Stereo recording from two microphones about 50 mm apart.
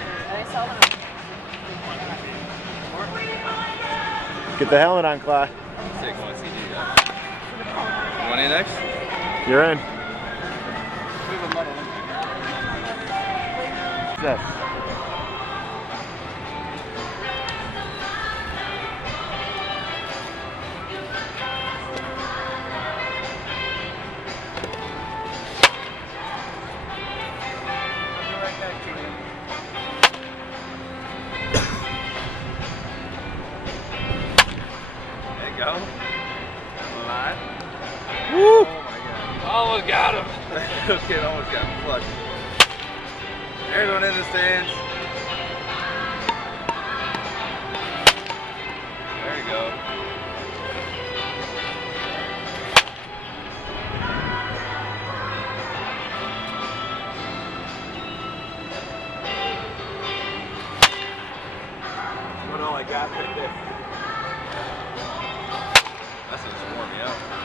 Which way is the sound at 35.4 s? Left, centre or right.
Left.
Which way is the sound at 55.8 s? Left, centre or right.
Left.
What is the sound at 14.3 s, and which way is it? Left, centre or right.
Speech, centre.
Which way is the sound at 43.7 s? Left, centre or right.
Left.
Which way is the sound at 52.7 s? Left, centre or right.
Centre.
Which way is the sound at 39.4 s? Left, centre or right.
Centre.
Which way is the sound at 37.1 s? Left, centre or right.
Left.